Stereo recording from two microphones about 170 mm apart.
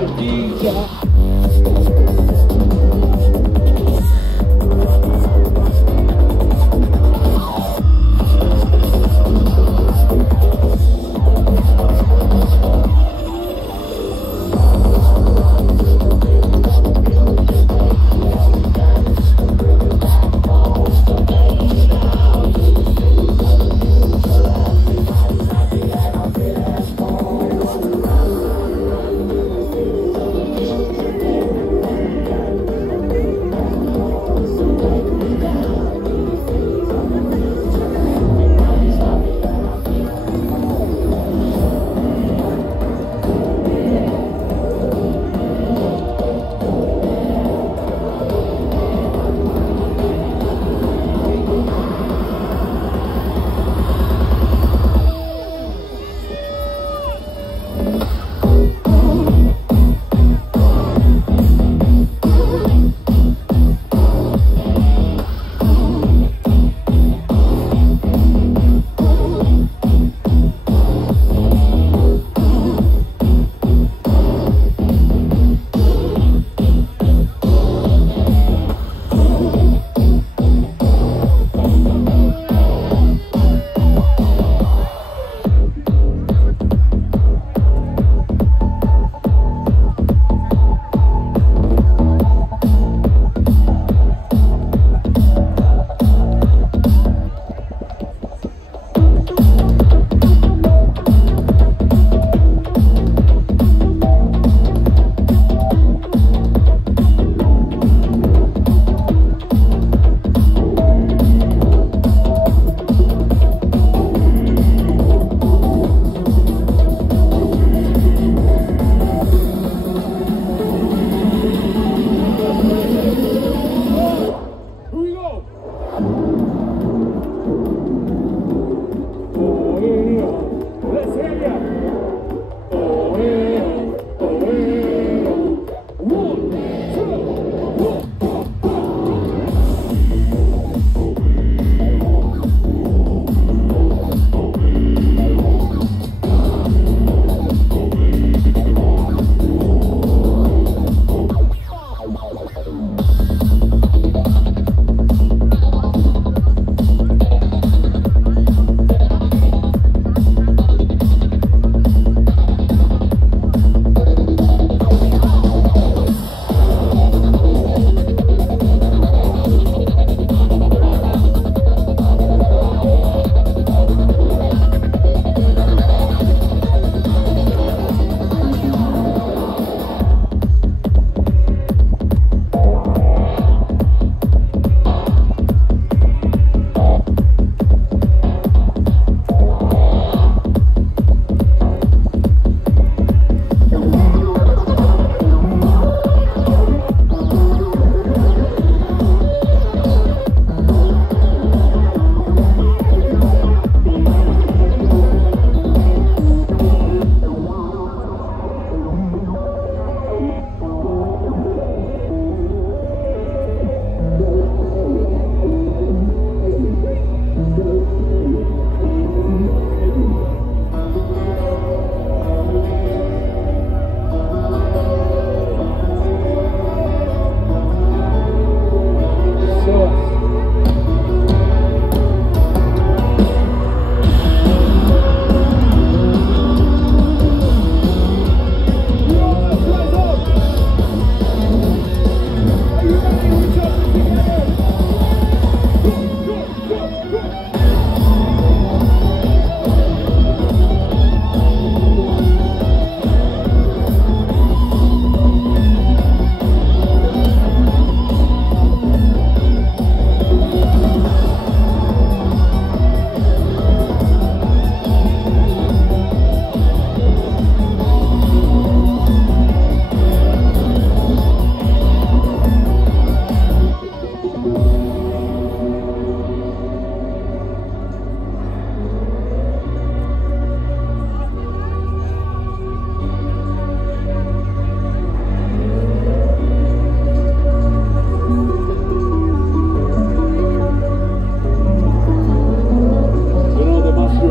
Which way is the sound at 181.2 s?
Centre (ahead or behind).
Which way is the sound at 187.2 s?
Centre (ahead or behind).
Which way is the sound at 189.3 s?
20° right (ahead or behind).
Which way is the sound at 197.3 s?
25° left (ahead or behind).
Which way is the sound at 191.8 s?
Centre (ahead or behind).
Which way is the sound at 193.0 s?
20° right (ahead or behind).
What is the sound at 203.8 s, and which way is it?
Music, 15° right (ahead or behind).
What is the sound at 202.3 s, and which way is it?
Music, 15° right (ahead or behind).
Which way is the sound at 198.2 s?
15° right (ahead or behind).